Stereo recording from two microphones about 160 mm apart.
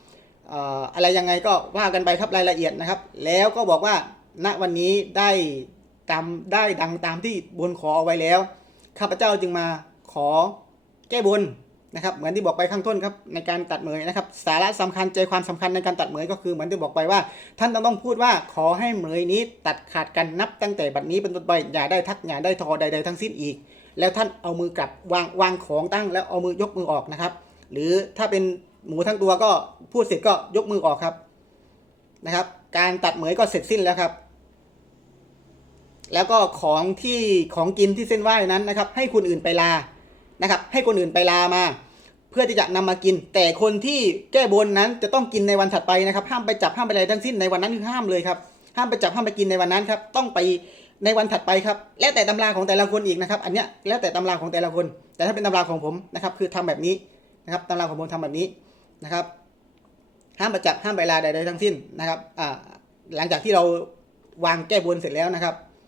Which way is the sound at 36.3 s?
15° right (ahead or behind).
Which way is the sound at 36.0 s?
15° right (ahead or behind).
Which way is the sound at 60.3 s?
15° right (ahead or behind).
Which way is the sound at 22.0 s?
15° right (ahead or behind).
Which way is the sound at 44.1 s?
15° right (ahead or behind).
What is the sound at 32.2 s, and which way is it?
Speech, 15° right (ahead or behind).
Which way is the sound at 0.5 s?
15° right (ahead or behind).